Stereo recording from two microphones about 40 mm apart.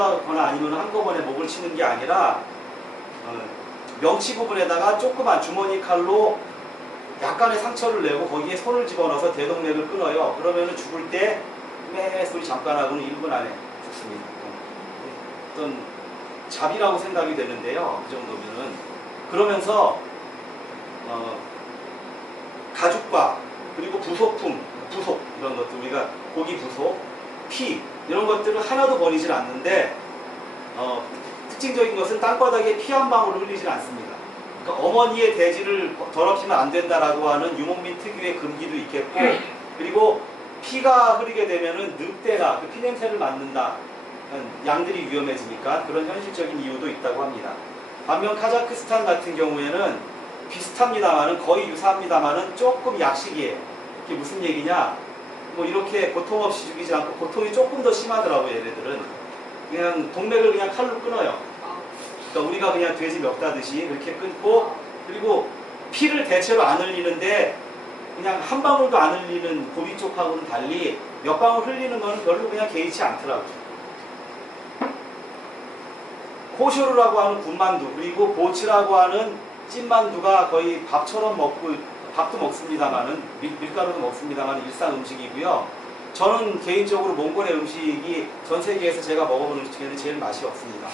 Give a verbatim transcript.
거나 아니면 한꺼번에 목을 치는 게 아니라 어, 명치 부분에다가 조그만 주머니 칼로 약간의 상처를 내고 거기에 손을 집어넣어서 대동맥을 끊어요. 그러면은 죽을 때 매 소리 잠깐 하고는 일 분 안에 죽습니다. 어떤 잡이라고 생각이 되는데요. 그 정도면은. 그러면서 어, 가죽과 그리고 부속품, 부속 이런 것들 우리가 고기 부속, 피 이런 것들을 하나도 버리질 않는데 어, 특징적인 것은 땅바닥에 피 한 방울 흘리질 않습니다. 그러니까 어머니의 대지를 더럽히면 안 된다라고 하는 유목민 특유의 금기도 있겠고, 그리고 피가 흐르게 되면은 늑대나 그 피냄새를 맡는다. 양들이 위험해지니까 그런 현실적인 이유도 있다고 합니다. 반면 카자흐스탄 같은 경우에는 비슷합니다만은 거의 유사합니다만은 조금 약식이에요. 이게 무슨 얘기냐? 뭐 이렇게 고통 없이 죽이지 않고 고통이 조금 더 심하더라고요. 얘네들은 그냥 동맥을 그냥 칼로 끊어요. 그러니까 우리가 그냥 돼지 멱다듯이 그렇게 끊고, 그리고 피를 대체로 안 흘리는데 그냥 한 방울도 안 흘리는 고기 쪽하고는 달리 몇 방울 흘리는 건 별로 그냥 개의치 않더라고요. 코쇼르라고 하는 군만두, 그리고 보츠라고 하는 찐만두가 거의 밥처럼 먹고, 밥도 먹습니다만은 밀, 밀가루도 먹습니다만 일상 음식이고요. 저는 개인적으로 몽골의 음식이 전 세계에서 제가 먹어본 음식 중에는 제일 맛이 없습니다.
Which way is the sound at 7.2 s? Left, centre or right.
Centre.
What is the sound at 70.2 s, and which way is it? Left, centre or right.
Speech, centre.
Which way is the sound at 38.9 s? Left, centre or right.
Centre.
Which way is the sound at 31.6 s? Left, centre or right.
Centre.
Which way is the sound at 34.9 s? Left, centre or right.
Centre.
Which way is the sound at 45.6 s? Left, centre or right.
Centre.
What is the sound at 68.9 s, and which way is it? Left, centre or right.
Speech, centre.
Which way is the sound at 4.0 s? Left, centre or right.
Centre.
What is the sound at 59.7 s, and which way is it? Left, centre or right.
A man's voice, centre.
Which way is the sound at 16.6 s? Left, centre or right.
Centre.